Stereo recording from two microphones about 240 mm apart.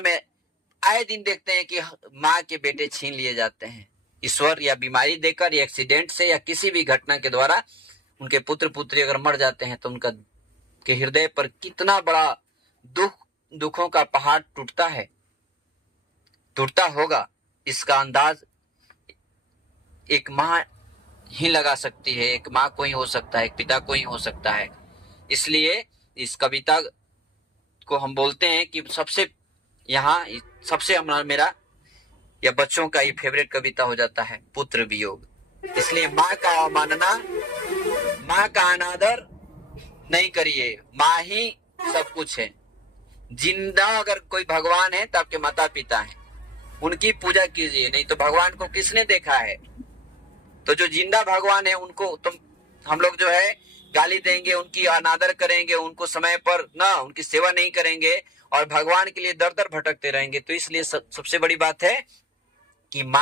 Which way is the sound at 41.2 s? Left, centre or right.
Centre.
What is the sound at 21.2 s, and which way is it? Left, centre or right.
Speech, centre.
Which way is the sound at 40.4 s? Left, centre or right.
Centre.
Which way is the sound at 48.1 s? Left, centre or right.
Centre.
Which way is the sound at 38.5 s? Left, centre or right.
Centre.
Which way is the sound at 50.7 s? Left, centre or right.
Centre.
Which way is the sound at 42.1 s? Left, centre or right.
Centre.